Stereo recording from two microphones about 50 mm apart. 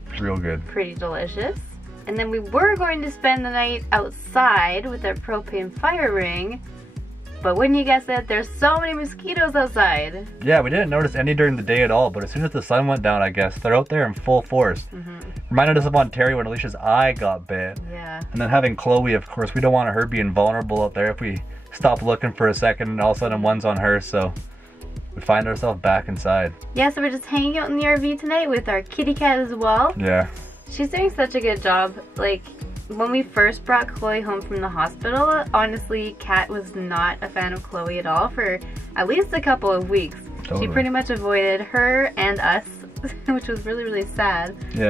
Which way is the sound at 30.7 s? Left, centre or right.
Left.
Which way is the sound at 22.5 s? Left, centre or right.
Right.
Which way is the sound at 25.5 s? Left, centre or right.
Right.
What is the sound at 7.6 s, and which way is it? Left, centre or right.
A woman's voice, left.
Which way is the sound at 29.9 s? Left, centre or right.
Right.